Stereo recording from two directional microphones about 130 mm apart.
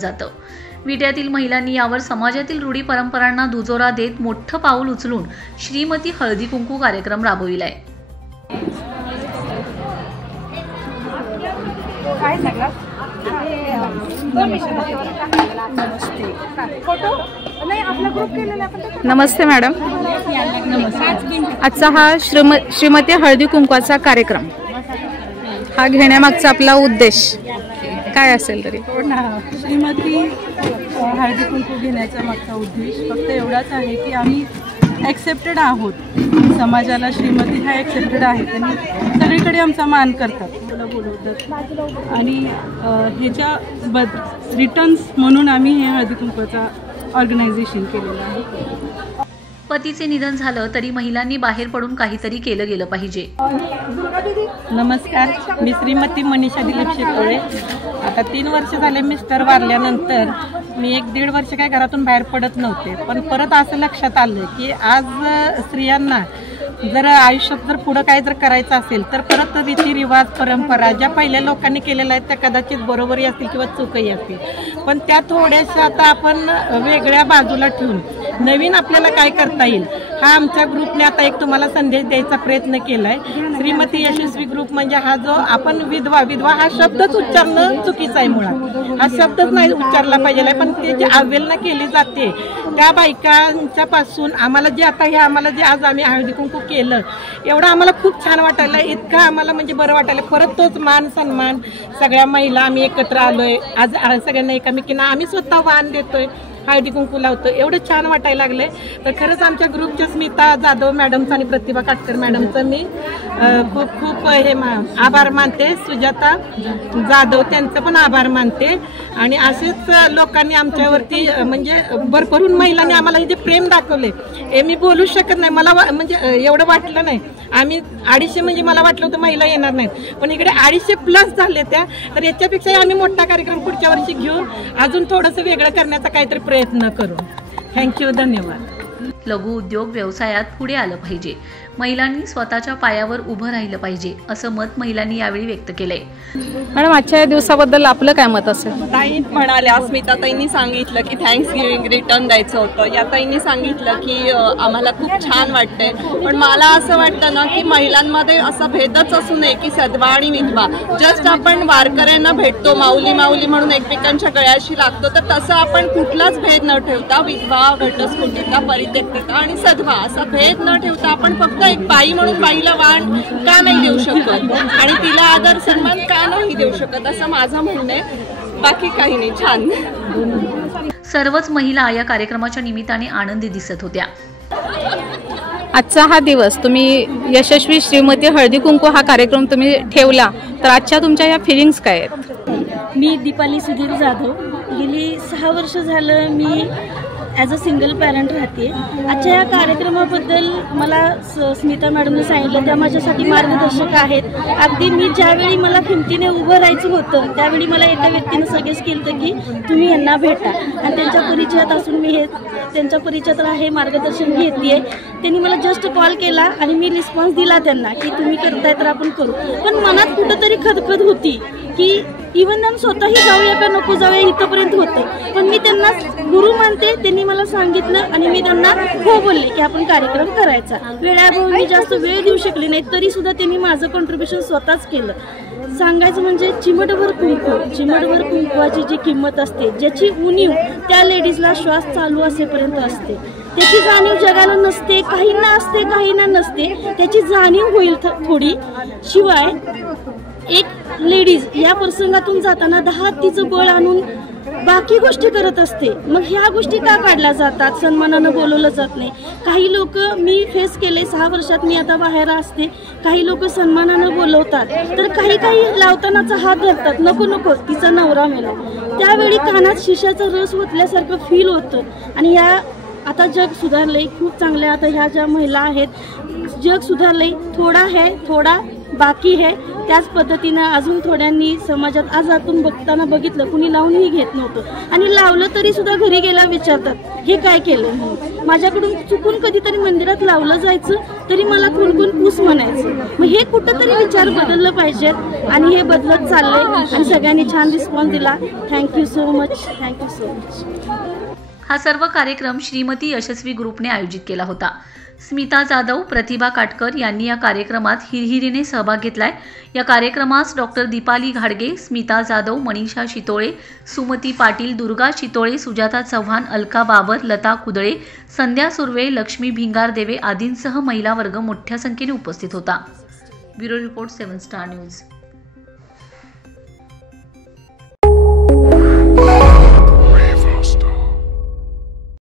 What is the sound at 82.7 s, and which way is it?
A woman's voice, 45° right (ahead or behind).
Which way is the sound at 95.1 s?
45° right (ahead or behind).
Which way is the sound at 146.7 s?
15° right (ahead or behind).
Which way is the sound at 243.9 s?
40° right (ahead or behind).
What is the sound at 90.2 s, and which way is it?
A woman's voice, 50° right (ahead or behind).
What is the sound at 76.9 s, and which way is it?
A woman's voice, 50° right (ahead or behind).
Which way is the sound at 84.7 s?
50° right (ahead or behind).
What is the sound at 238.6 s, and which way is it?
A woman's voice, 40° right (ahead or behind).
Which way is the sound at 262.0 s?
35° right (ahead or behind).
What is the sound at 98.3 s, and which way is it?
A woman's voice, 50° right (ahead or behind).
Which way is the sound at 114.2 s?
45° right (ahead or behind).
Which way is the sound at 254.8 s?
45° right (ahead or behind).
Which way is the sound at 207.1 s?
40° right (ahead or behind).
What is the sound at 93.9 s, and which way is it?
A woman's voice, 50° right (ahead or behind).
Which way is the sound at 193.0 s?
45° right (ahead or behind).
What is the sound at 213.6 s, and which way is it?
Speech, 40° right (ahead or behind).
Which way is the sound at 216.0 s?
40° right (ahead or behind).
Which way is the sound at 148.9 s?
45° right (ahead or behind).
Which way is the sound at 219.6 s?
40° right (ahead or behind).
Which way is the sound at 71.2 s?
45° right (ahead or behind).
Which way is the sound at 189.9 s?
Centre (ahead or behind).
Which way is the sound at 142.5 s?
Centre (ahead or behind).